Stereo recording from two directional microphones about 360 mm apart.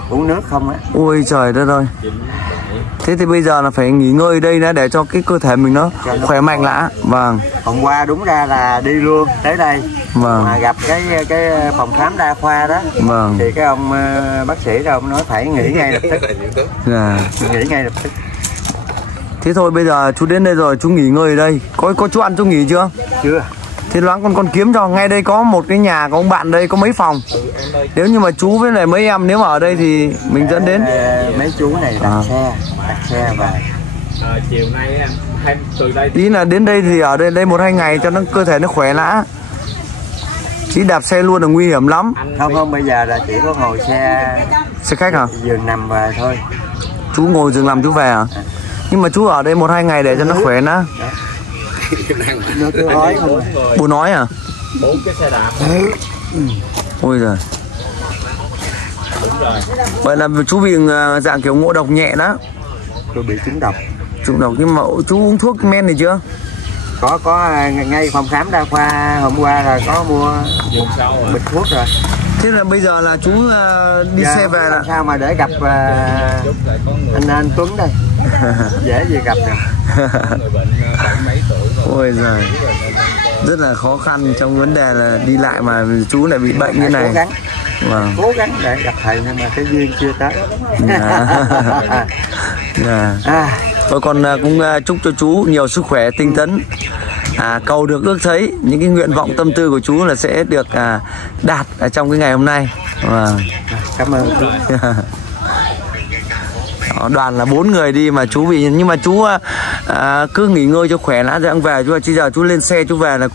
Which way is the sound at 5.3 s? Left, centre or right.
Centre.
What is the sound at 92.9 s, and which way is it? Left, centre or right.
Speech, centre.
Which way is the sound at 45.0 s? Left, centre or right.
Centre.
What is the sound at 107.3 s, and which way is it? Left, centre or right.
Speech, centre.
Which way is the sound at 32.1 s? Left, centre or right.
Centre.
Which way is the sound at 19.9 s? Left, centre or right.
Centre.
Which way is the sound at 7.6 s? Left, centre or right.
Centre.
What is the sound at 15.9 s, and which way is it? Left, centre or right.
A man's voice, right.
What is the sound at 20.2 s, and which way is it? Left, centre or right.
A man's voice, right.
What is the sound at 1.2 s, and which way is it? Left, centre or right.
Speech, centre.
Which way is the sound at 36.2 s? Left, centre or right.
Centre.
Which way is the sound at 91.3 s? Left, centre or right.
Centre.